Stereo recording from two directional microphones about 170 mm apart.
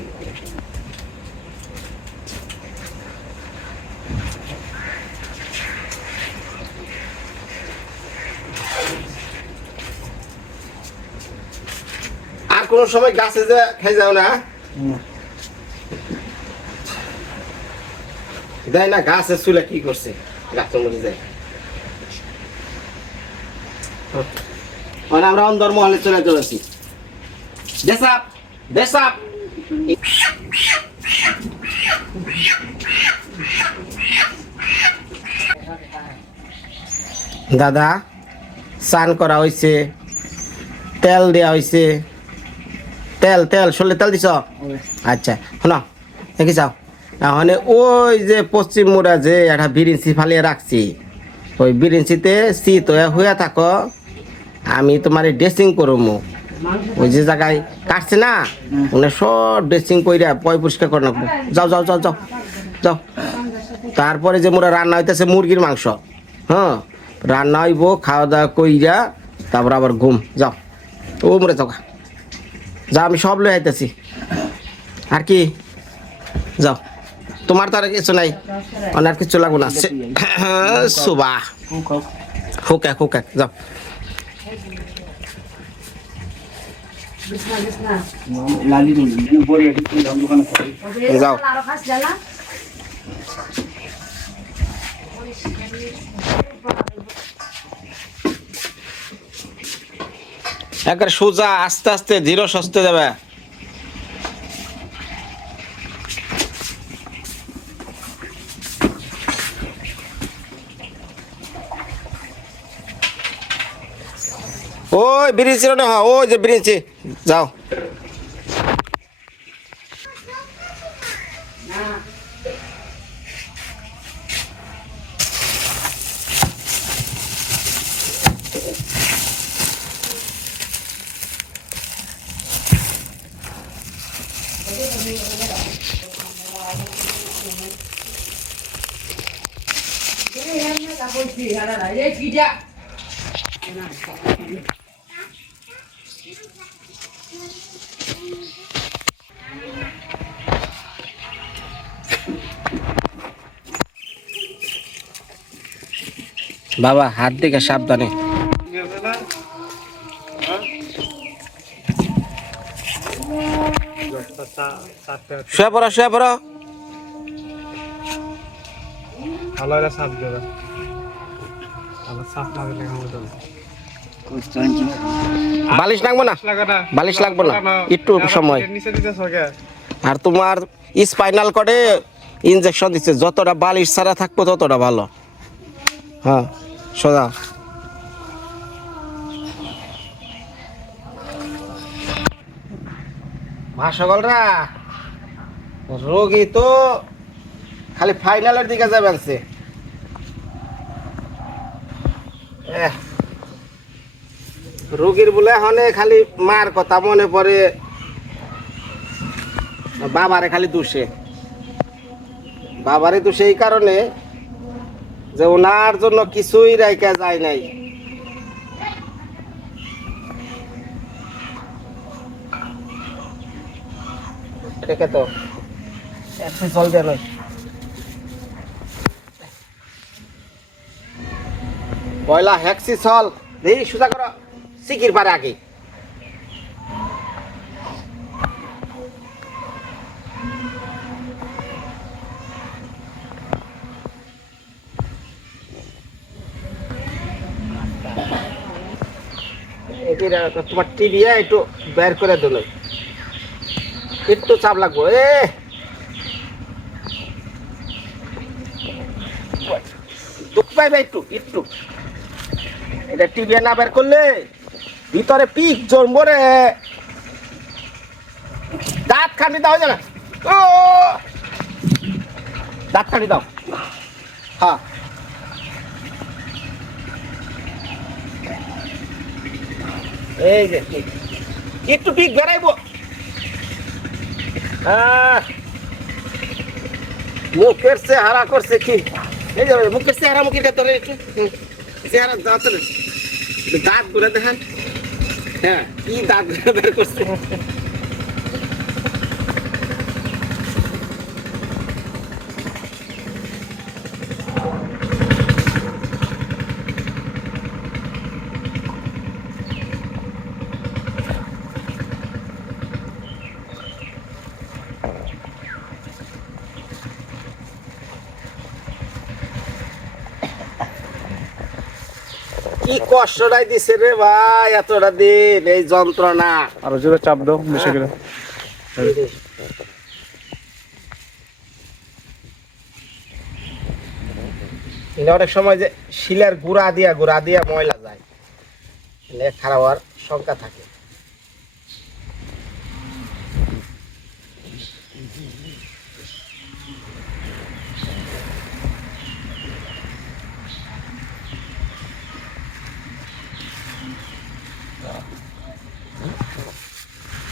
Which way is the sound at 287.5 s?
15° right (ahead or behind).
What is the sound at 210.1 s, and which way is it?
A man's voice, 15° right (ahead or behind).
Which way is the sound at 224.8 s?
20° right (ahead or behind).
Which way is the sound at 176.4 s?
15° left (ahead or behind).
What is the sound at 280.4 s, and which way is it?
Speech, 50° right (ahead or behind).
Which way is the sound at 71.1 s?
25° left (ahead or behind).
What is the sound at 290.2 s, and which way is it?
Speech, 40° right (ahead or behind).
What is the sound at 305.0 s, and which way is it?
Vehicle, 10° right (ahead or behind).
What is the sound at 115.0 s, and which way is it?
Speech, 10° left (ahead or behind).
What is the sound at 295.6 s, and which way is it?
Speech, 75° right (ahead or behind).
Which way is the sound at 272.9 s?
25° right (ahead or behind).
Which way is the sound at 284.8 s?
30° right (ahead or behind).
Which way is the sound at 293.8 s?
90° right.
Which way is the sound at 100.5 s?
Centre (ahead or behind).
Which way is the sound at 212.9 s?
20° right (ahead or behind).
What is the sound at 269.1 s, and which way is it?
A man's voice, 20° right (ahead or behind).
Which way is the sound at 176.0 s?
10° right (ahead or behind).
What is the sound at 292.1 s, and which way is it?
A man's voice, 90° right.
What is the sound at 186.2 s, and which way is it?
A man's voice, 5° left (ahead or behind).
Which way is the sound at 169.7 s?
25° left (ahead or behind).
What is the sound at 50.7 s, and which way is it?
Speech, 25° left (ahead or behind).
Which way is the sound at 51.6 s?
10° left (ahead or behind).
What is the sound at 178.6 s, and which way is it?
Speech, 20° left (ahead or behind).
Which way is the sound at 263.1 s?
20° right (ahead or behind).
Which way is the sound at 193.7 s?
25° right (ahead or behind).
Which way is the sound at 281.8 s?
40° right (ahead or behind).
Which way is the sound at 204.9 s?
15° right (ahead or behind).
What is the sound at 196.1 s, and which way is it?
Speech, 25° right (ahead or behind).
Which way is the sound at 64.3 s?
5° left (ahead or behind).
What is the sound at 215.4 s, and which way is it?
Speech, 20° right (ahead or behind).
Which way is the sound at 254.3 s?
15° right (ahead or behind).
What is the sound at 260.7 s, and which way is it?
Speech, 20° right (ahead or behind).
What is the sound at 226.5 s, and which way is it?
Speech, 25° right (ahead or behind).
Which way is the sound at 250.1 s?
20° right (ahead or behind).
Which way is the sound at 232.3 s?
25° right (ahead or behind).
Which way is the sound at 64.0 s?
15° left (ahead or behind).